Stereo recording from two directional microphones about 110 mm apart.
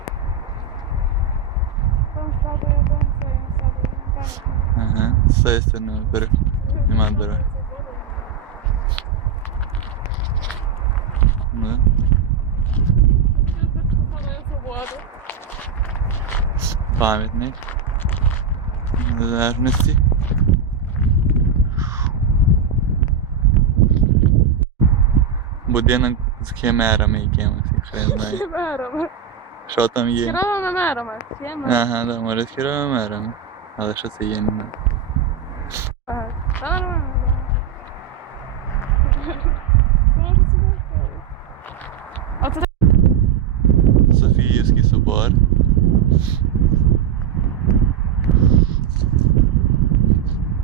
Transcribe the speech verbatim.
Ага, з цієї сторони берег. Нема дороги. Ну. Пам'ятник незалежності. Будинок з химерами якимось, хрен знає. Химерами? Що там є? З хіровими мерами. Ага, так, може з хіровими мерами. Але що це є, не знаю. Ага, та нормально, так. Софіївський собор.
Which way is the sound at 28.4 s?
20° left (ahead or behind).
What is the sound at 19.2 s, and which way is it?
Speech, 25° right (ahead or behind).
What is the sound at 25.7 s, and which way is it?
Speech, 20° right (ahead or behind).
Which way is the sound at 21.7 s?
30° right (ahead or behind).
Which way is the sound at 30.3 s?
25° left (ahead or behind).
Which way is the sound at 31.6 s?
20° right (ahead or behind).